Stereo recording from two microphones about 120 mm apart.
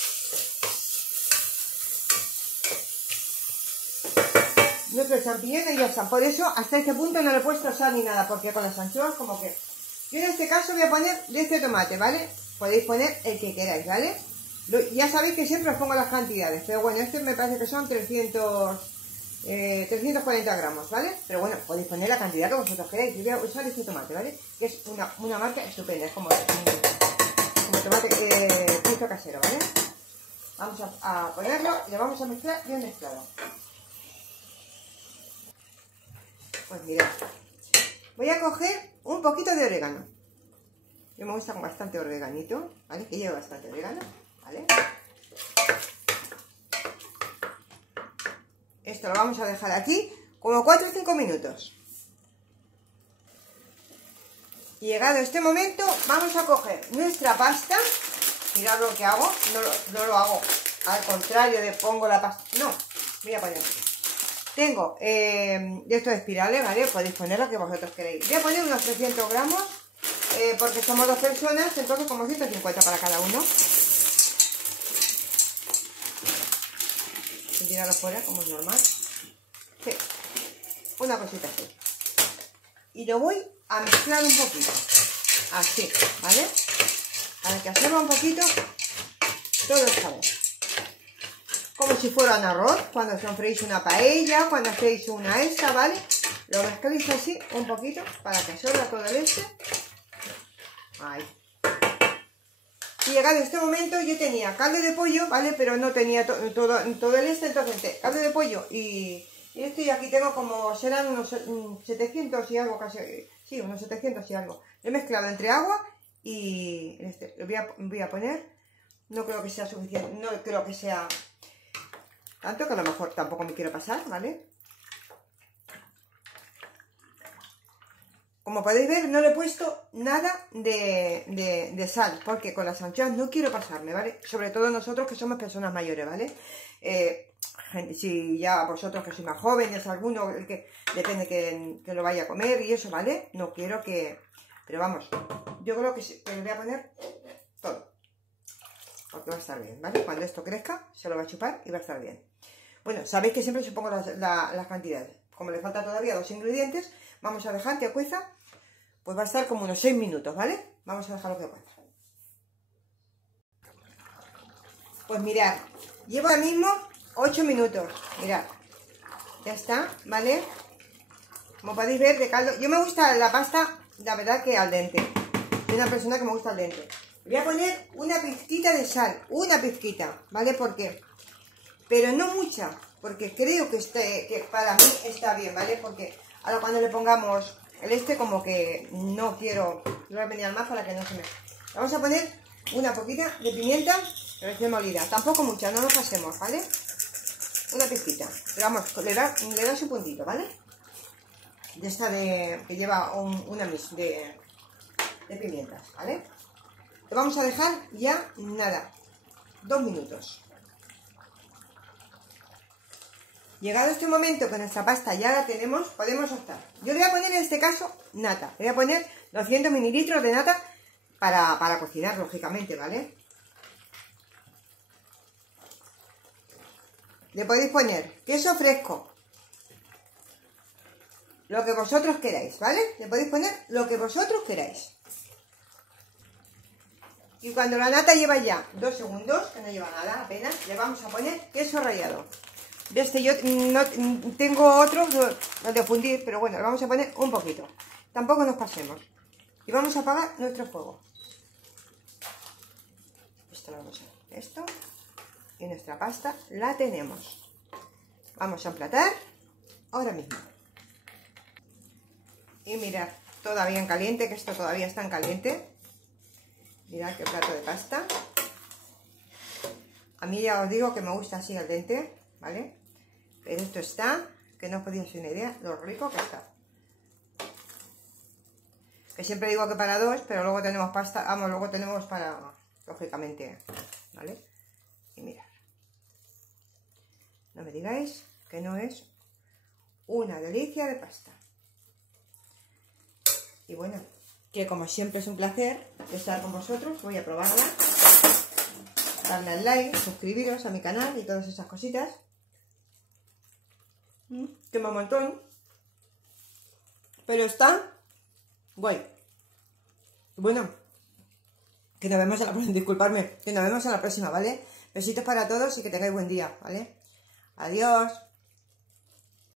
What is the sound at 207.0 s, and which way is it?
Speech, 40° left (ahead or behind).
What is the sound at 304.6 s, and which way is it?
Speech, 20° left (ahead or behind).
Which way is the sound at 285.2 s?
15° left (ahead or behind).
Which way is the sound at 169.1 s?
10° right (ahead or behind).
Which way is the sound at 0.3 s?
5° right (ahead or behind).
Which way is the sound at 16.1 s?
45° left (ahead or behind).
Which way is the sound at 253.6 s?
10° left (ahead or behind).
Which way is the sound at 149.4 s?
15° left (ahead or behind).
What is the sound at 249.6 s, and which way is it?
Speech, 20° left (ahead or behind).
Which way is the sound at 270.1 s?
15° left (ahead or behind).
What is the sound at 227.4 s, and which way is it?
Speech, 25° left (ahead or behind).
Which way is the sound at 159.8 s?
15° left (ahead or behind).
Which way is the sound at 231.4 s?
15° left (ahead or behind).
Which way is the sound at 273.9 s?
10° left (ahead or behind).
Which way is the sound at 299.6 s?
45° left (ahead or behind).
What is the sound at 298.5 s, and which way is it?
Dishes, 25° left (ahead or behind).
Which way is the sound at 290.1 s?
20° left (ahead or behind).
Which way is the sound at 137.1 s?
15° left (ahead or behind).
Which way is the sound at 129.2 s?
5° left (ahead or behind).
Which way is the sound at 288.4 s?
15° left (ahead or behind).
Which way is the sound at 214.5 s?
20° left (ahead or behind).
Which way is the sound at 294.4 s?
55° left (ahead or behind).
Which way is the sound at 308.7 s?
40° left (ahead or behind).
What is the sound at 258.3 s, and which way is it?
Speech, 5° left (ahead or behind).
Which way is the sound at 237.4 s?
20° left (ahead or behind).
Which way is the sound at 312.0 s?
70° left (ahead or behind).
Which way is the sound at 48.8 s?
15° left (ahead or behind).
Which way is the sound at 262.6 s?
15° left (ahead or behind).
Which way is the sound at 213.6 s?
65° left (ahead or behind).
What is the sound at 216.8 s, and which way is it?
Speech, 20° left (ahead or behind).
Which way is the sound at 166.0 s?
25° left (ahead or behind).